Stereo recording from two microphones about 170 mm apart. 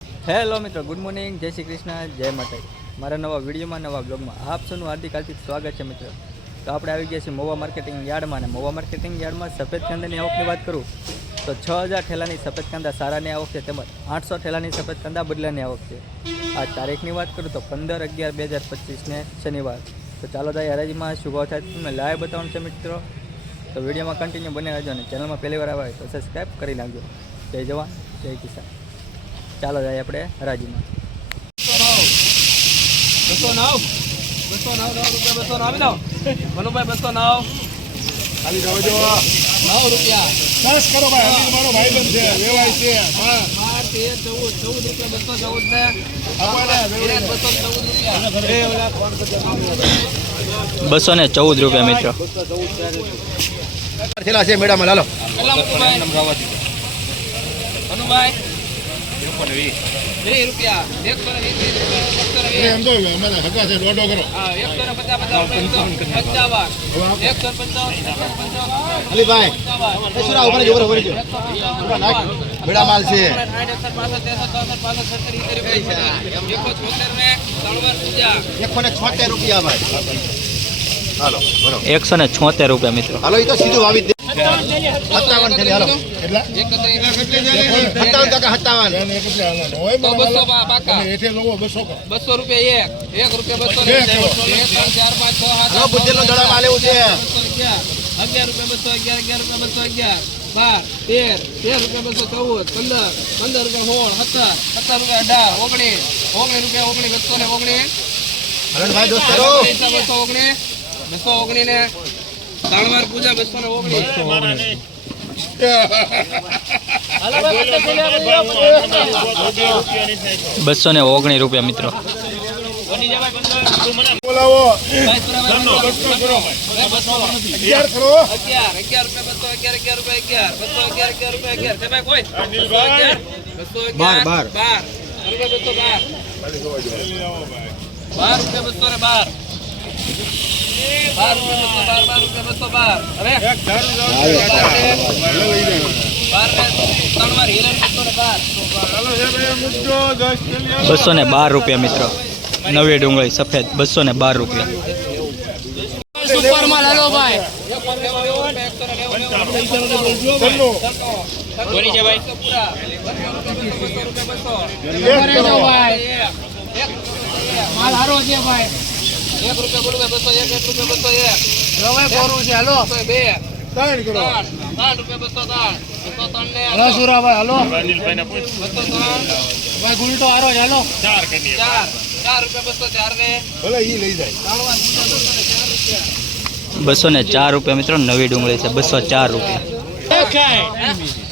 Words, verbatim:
Hello મિત્રો, good morning, જય શ્રી કૃષ્ણ, જય માતાજી. મારા નવા વિડીયોમાં, નવા બ્લોગમાં આપ સૌનું હાર્દિક હાર્દિક સ્વાગત છે મિત્રો. તો આપણે આવી ગયા છીએ મોવા માર્કેટિંગ યાર્ડમાં. અને મોવા માર્કેટિંગ યાર્ડમાં સફેદ કાંદાની આવકની વાત કરું તો છ હજાર ઠેલાની સફેદ કાંદા સારાની આવક છે, તેમજ આઠસો ઠેલાની સફેદ કાંદા બદલાની આવક છે. આ તારીખની વાત કરું તો પંદર અગિયાર બે હજાર પચીસને શનિવાર. તો ચાલો થાય હરાજીમાં શું ભાવ થાય તમને લાઈવ બતાવવાનું છે મિત્રો. તો વિડીયોમાં કન્ટિન્યુ બને રહેજો અને ચેનલમાં પહેલી વાર આવે તો સબસ્ક્રાઈબ કરી નાખજો. જય જવાન, જય કિસાન. ચાલો જાય આપણે હરાજીમાં. બસો નવ બસો નવ નવ રૂપિયા બસો નવ આવી જાઓ મનુભાઈ, બસો નવ આવી જાઓ જો નવ રૂપિયા બસ કરો ભાઈ. અમીર મારો ભાઈબંધ છે, વેવાય છે. બાર તેર ચૌદ ચૌદ રૂપિયા બસો ચૌદ ને બસો ચૌદ રૂપિયા બસો ને ચૌદ રૂપિયા મિત્રો છેલ્લા છે મેળામાં. લાલો મનુભાઈ વીસ રૂપિયા એકસો ને વીસ માલ છે. એકસો ને છોતેર રૂપિયા ભાઈ. હાલો એકસો ને છોતેર રૂપિયા મિત્રો. હાલો એ તો સીધું વાવી દે. સત્તાવન છે. હાલો કેટલા? સત્તાવન ટકા સત્તાવન બસો રૂપિયા એક એક રૂપિયા બસો ચાર પાંચ છ સાત બુદ્ધિનો દડા લેવું છે. અગિયાર રૂપિયા બસો અગિયાર અગિયાર રૂપિયા બસો અગિયાર બાર તેર તેર રૂપિયા બસો ચૌદ પંદર પંદર રૂપિયા સોળ સત્તર સત્તર રૂપિયા અઢાર ઓગણીસ ઓગણીસ રૂપિયા ઓગણીસ બસો ને ઓગણીસ બસો ઓગણીસ બસો ઓગણીસ ને તાળવાર પૂજા બસો ને ઓગણીસ બસો ને ઓગણીસ રૂપિયા મિત્રો. બાર બાર બાર બાર રૂપિયા બસો ને બાર બાર રૂપિયા બાર બાર રૂપિયા બસો બાર. હવે બસો ને બાર રૂપિયા મિત્રો. નવી ડુંગળી સફેદ બસો ને બાર રૂપિયા. સુપરમાં લાલો ભાઈ માલ હારો છે ભાઈ. એક રૂપિયા બોલું બસો એક એક રૂપિયા બસો એક રવાય કોરું છે. હાલો બે ત્રણ કરો ત્રણ રૂપિયા બસો ત્રણ બસો ત્રણ ને હાલો સુરાભાઈ. હાલો અનિલભાઈ ને પૂછ બસો ત્રણ ભાઈ ગુલટો હારો છે. હાલો ચાર કરીએ ચાર ચાર રૂપિયા બસો ચાર ને ભલે ઈ લઈ જાય. બસો ને ચાર રૂપિયા મિત્રો. નવી ડુંગળી છે બસો ચાર રૂપિયા.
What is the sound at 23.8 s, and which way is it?
Speech, 10° left (ahead or behind).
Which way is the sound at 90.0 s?
70° left (ahead or behind).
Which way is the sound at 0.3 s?
Centre (ahead or behind).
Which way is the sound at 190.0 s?
45° right (ahead or behind).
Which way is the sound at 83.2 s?
15° left (ahead or behind).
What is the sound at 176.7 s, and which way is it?
Speech, 50° left (ahead or behind).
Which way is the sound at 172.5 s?
20° left (ahead or behind).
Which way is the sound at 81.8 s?
Centre (ahead or behind).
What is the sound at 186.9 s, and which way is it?
Speech, centre (ahead or behind).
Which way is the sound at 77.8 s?
90° left.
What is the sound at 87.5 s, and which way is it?
A man's voice, 60° left (ahead or behind).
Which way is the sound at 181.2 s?
25° left (ahead or behind).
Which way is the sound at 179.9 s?
55° left (ahead or behind).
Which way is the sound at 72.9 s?
20° right (ahead or behind).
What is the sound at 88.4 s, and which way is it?
Speech, 5° left (ahead or behind).